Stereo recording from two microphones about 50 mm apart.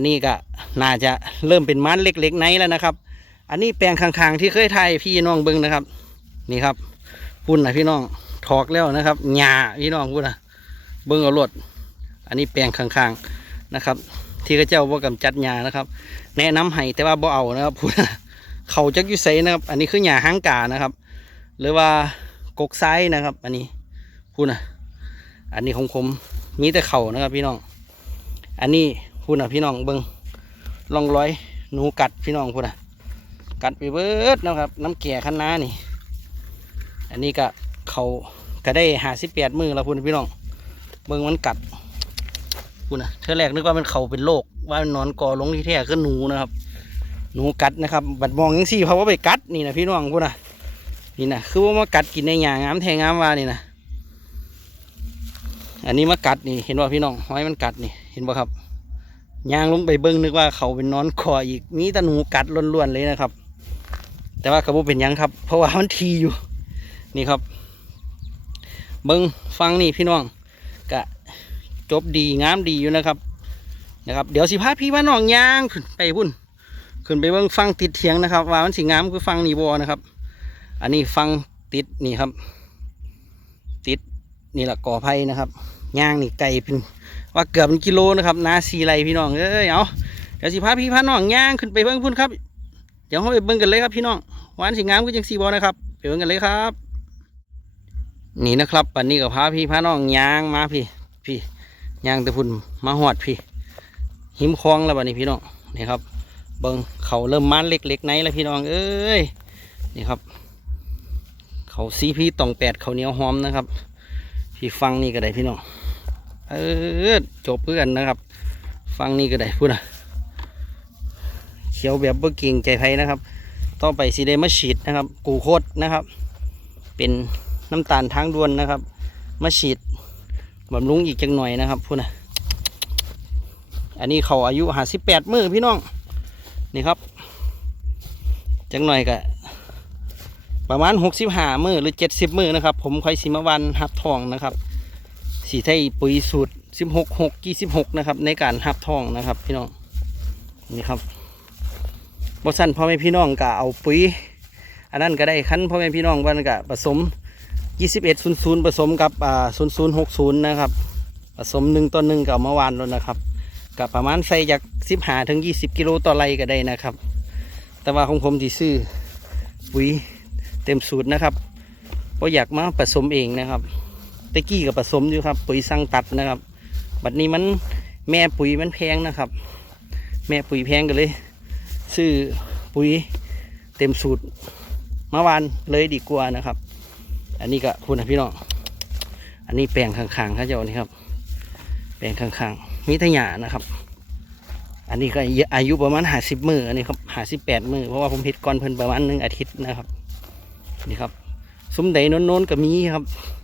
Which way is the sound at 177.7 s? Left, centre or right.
Right.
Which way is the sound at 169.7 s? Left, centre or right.
Right.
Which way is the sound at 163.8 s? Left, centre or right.
Right.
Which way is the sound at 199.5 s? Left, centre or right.
Right.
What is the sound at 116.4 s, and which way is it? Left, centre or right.
Speech, right.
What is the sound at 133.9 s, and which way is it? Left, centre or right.
Speech, right.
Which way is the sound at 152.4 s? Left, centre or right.
Right.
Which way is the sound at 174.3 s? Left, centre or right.
Right.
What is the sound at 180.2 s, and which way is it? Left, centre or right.
Speech, right.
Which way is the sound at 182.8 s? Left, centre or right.
Right.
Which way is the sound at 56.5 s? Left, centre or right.
Right.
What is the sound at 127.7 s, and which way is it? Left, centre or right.
A man's voice, right.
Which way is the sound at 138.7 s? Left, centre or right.
Centre.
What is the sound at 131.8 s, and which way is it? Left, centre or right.
Keys jangling, right.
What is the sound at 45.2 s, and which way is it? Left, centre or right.
Speech, centre.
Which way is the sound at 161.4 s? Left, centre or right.
Right.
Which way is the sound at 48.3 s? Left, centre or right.
Right.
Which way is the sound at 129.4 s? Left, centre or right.
Right.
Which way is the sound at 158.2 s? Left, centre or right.
Right.